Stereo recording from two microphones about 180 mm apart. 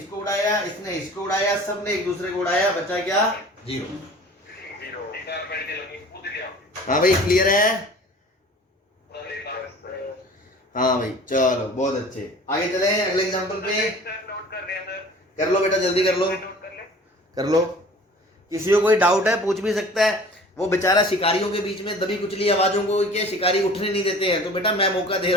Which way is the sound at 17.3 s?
20° right (ahead or behind).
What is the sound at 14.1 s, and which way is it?
Speech, 60° left (ahead or behind).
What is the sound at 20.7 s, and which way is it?
A man's voice, 20° left (ahead or behind).